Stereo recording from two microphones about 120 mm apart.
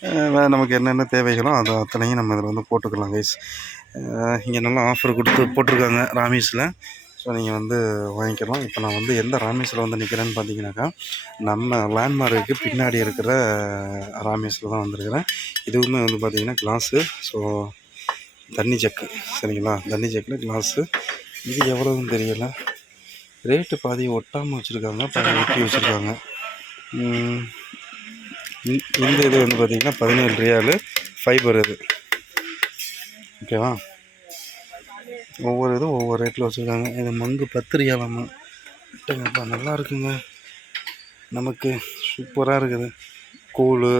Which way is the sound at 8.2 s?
30° left (ahead or behind).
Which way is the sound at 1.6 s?
10° right (ahead or behind).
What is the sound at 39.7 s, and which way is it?
Speech, 10° left (ahead or behind).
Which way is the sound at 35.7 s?
5° right (ahead or behind).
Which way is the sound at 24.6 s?
75° left (ahead or behind).